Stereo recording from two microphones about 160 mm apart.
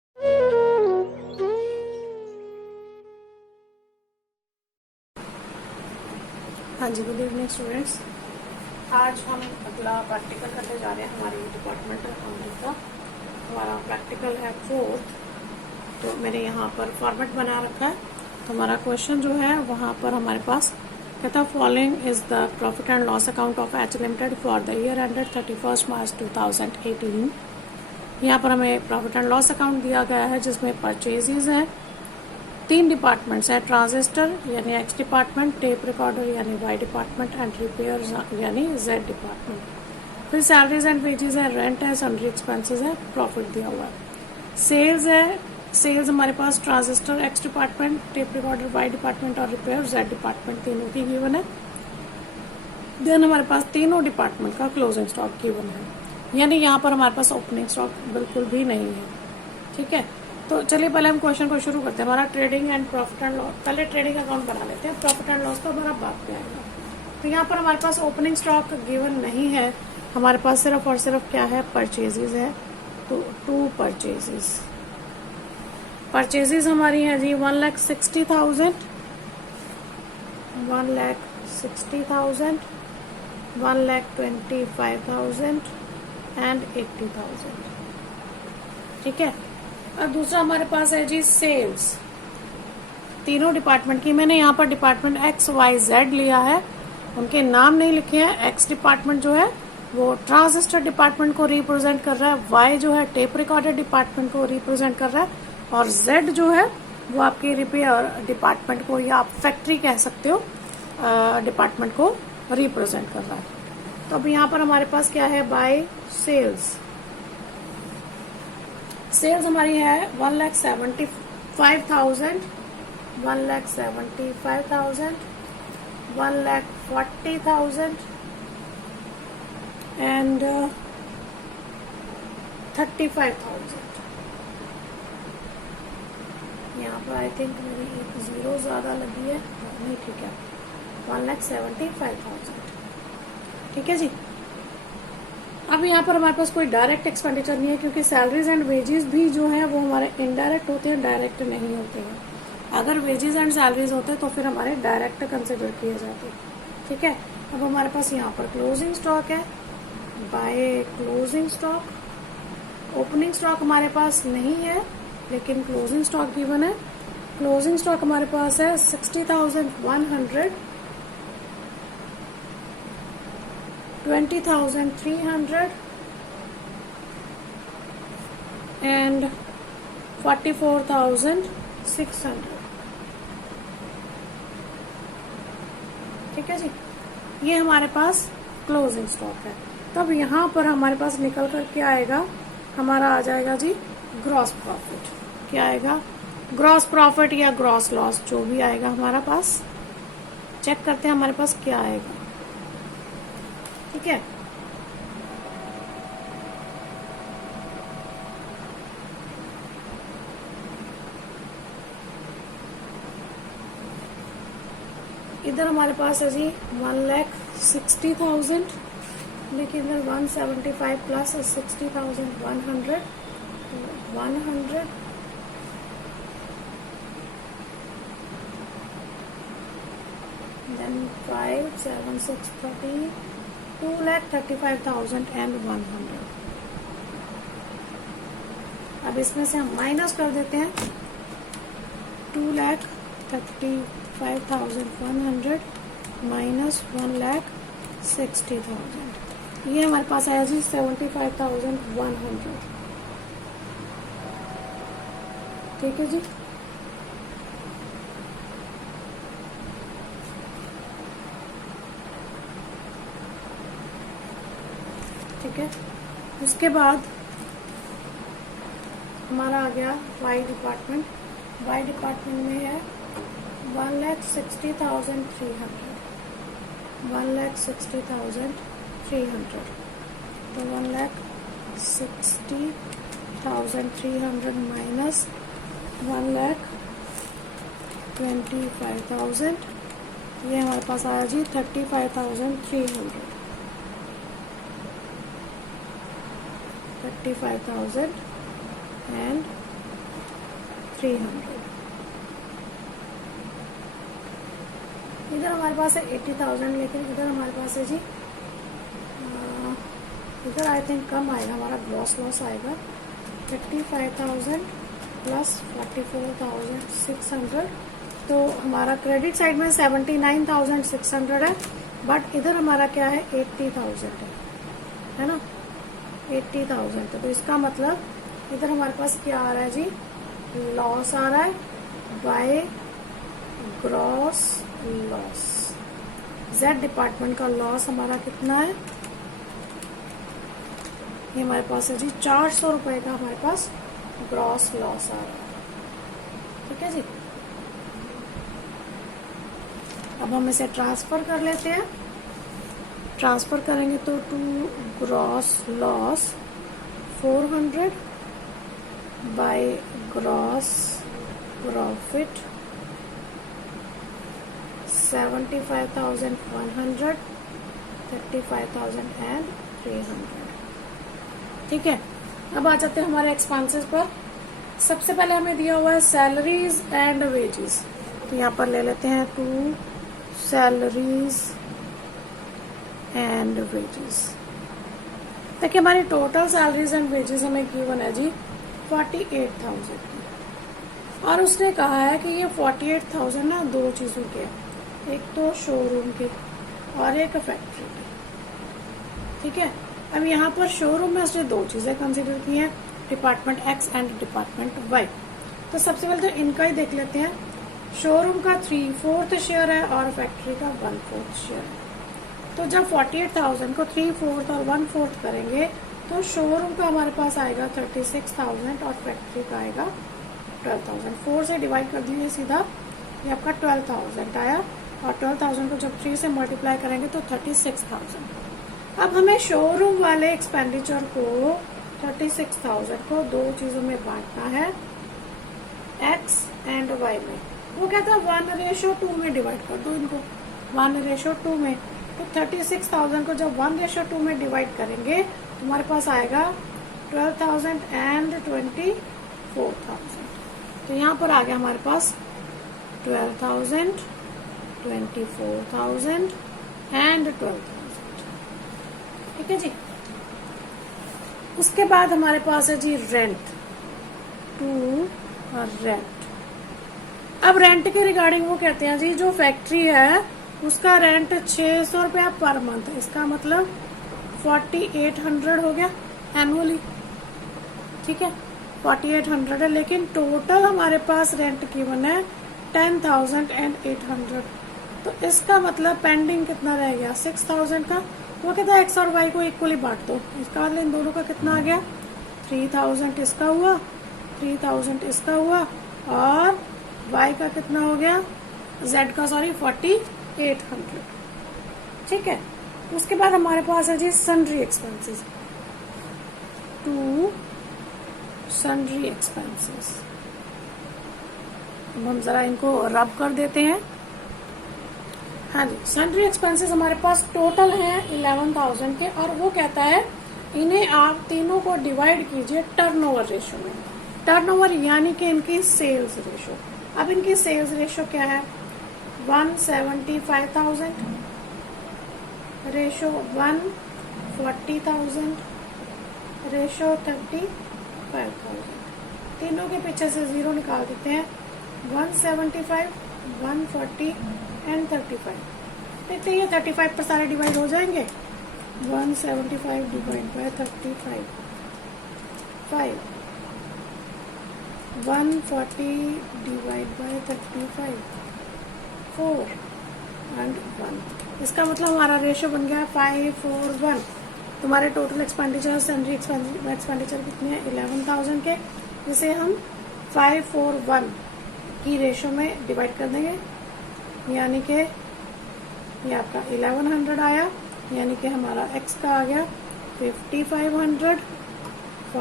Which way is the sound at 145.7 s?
30° left (ahead or behind).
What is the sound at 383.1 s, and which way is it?
Speech, 20° left (ahead or behind).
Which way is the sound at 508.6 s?
35° left (ahead or behind).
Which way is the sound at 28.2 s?
30° left (ahead or behind).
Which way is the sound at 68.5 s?
60° left (ahead or behind).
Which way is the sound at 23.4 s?
35° left (ahead or behind).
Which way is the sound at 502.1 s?
15° left (ahead or behind).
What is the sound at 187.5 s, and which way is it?
A woman's voice, 35° left (ahead or behind).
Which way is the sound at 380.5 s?
20° left (ahead or behind).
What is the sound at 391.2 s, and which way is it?
A woman's voice, 30° left (ahead or behind).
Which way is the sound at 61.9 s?
25° left (ahead or behind).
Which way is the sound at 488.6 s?
35° left (ahead or behind).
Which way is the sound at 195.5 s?
45° left (ahead or behind).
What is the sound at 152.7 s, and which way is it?
A woman's voice, 35° left (ahead or behind).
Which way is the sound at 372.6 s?
25° left (ahead or behind).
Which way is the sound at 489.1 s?
35° left (ahead or behind).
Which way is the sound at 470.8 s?
35° left (ahead or behind).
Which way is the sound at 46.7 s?
40° left (ahead or behind).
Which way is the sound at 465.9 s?
30° left (ahead or behind).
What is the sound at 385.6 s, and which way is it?
Speech, 10° left (ahead or behind).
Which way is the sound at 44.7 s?
35° left (ahead or behind).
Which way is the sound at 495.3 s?
35° left (ahead or behind).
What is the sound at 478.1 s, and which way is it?
A woman's voice, 30° left (ahead or behind).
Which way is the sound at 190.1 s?
15° left (ahead or behind).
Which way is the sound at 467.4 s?
30° left (ahead or behind).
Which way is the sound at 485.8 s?
35° left (ahead or behind).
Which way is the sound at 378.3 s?
15° left (ahead or behind).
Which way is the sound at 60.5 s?
30° left (ahead or behind).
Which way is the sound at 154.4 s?
20° left (ahead or behind).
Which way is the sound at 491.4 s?
35° left (ahead or behind).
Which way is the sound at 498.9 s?
40° left (ahead or behind).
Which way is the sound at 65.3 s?
40° left (ahead or behind).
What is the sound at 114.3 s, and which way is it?
A woman's voice, 65° left (ahead or behind).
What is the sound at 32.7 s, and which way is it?
A woman's voice, 30° left (ahead or behind).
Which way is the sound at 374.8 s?
30° left (ahead or behind).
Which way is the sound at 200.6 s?
45° left (ahead or behind).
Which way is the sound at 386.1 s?
35° left (ahead or behind).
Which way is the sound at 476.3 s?
30° left (ahead or behind).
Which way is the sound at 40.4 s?
30° left (ahead or behind).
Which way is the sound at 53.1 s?
35° left (ahead or behind).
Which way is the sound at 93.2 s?
40° left (ahead or behind).